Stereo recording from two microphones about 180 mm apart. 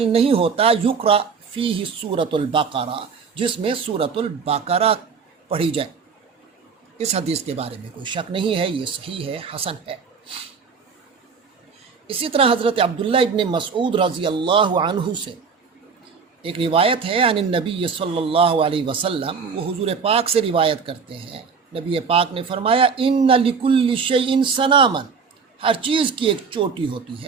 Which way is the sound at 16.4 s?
30° right (ahead or behind).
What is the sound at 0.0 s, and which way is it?
Speech, 30° right (ahead or behind).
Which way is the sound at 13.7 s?
30° right (ahead or behind).